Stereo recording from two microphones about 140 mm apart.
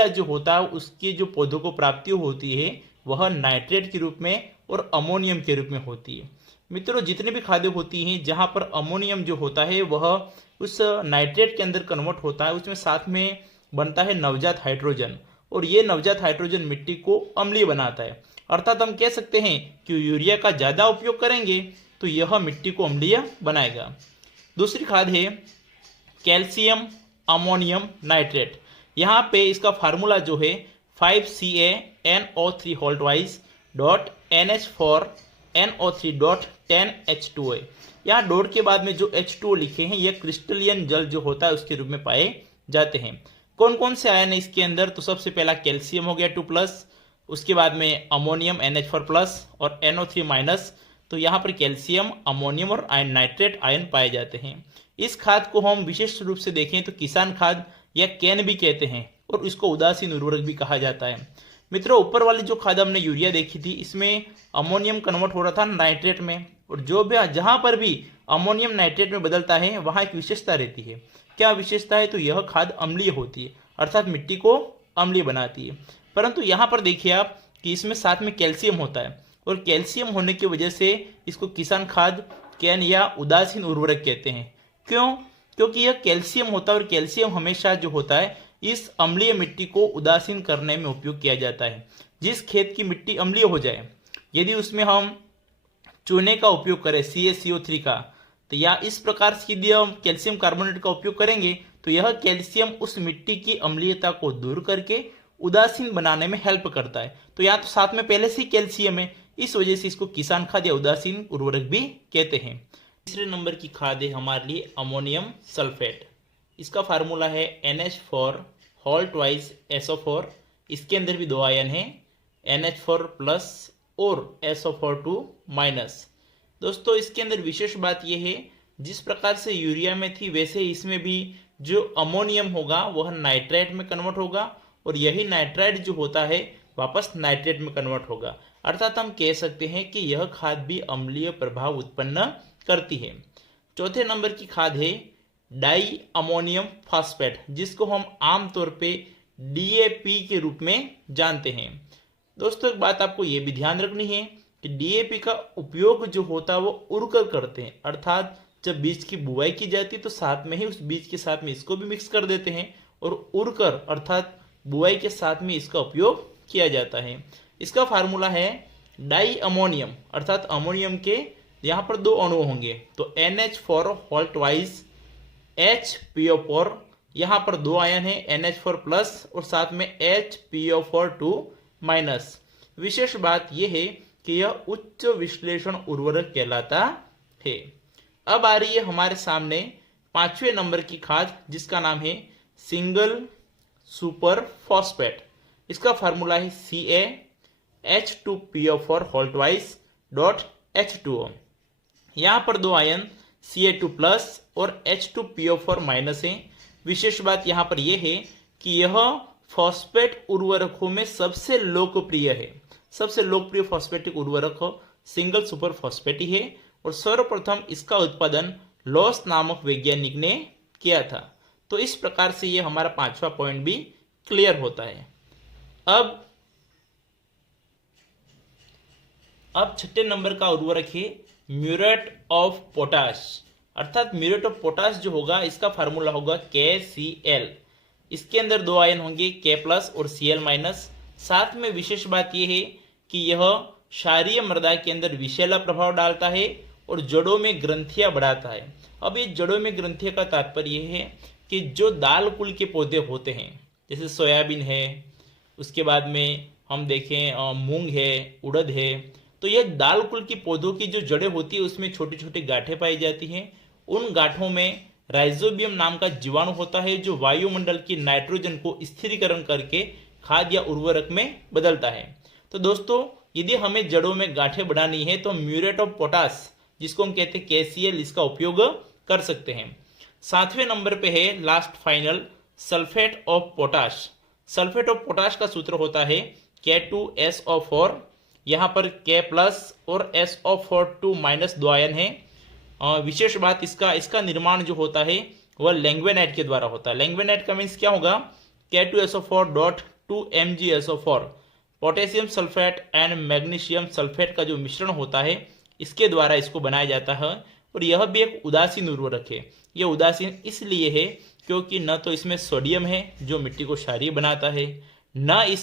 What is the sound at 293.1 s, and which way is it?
Speech, 45° right (ahead or behind).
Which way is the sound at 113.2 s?
35° right (ahead or behind).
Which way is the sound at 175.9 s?
30° right (ahead or behind).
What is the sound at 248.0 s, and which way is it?
Speech, 35° right (ahead or behind).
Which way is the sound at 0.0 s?
25° right (ahead or behind).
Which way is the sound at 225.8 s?
35° right (ahead or behind).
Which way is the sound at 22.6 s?
25° right (ahead or behind).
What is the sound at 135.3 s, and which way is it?
Speech, 30° right (ahead or behind).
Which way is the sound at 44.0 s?
35° right (ahead or behind).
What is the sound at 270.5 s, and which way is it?
A man's voice, 40° right (ahead or behind).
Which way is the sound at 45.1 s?
35° right (ahead or behind).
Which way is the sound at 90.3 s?
30° right (ahead or behind).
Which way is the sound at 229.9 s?
50° right (ahead or behind).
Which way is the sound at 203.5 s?
30° right (ahead or behind).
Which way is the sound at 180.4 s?
30° right (ahead or behind).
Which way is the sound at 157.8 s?
30° right (ahead or behind).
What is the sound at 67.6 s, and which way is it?
A man's voice, 25° right (ahead or behind).